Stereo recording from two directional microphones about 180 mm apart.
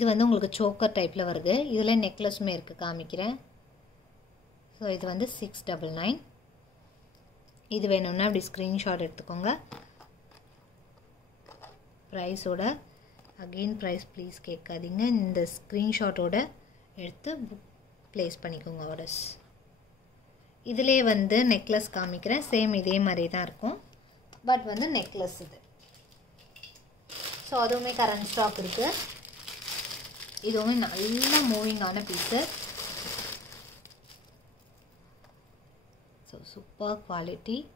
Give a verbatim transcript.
இது வந்து உங்களுக்கு சோக்கர் டைப்பில் வருது. இதில் நெக்லஸுமே இருக்குது, காமிக்கிறேன். ஸோ இது வந்து சிக்ஸ் டபுள் நைன். இது வேணும்னா அப்படி ஸ்க்ரீன்ஷாட் எடுத்துக்கோங்க. ப்ரைஸோட அகெயின் ப்ரைஸ் ப்ளீஸ் கேட்காதீங்க. இந்த ஸ்க்ரீன்ஷாட்டோட எடுத்து புக் ப்ளேஸ் பண்ணிக்கோங்க ஆர்டர்ஸ். இதிலே வந்து நெக்லஸ் காமிக்கிறேன். சேம் இதே மாதிரி தான் இருக்கும், பட் வந்து நெக்லஸ் இது. ஸோ அதுவுமே கரண்ட் ஸ்டாக் இருக்குது. இதுவுமே நல்ல மூவிங்கான பீஸு. So super quality.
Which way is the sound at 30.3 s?
20° left (ahead or behind).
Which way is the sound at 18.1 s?
50° left (ahead or behind).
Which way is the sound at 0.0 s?
35° left (ahead or behind).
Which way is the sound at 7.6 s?
30° left (ahead or behind).